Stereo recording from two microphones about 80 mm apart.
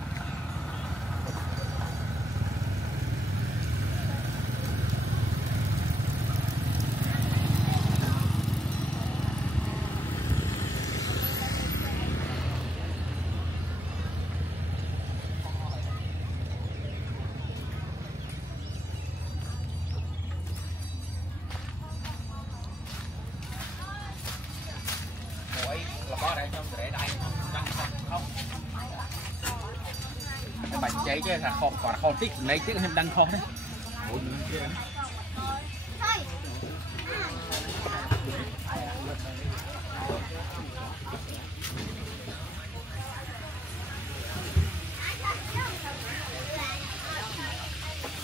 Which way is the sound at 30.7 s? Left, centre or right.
Centre.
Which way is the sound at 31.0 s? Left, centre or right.
Centre.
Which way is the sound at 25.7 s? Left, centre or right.
Centre.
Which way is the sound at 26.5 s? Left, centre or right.
Centre.